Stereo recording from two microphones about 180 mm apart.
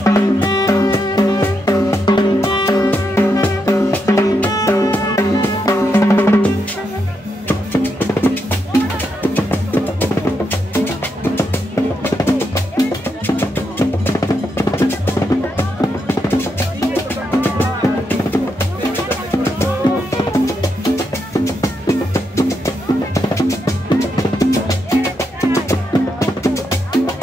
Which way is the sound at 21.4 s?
15° left (ahead or behind).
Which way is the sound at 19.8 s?
25° left (ahead or behind).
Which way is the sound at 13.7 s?
10° left (ahead or behind).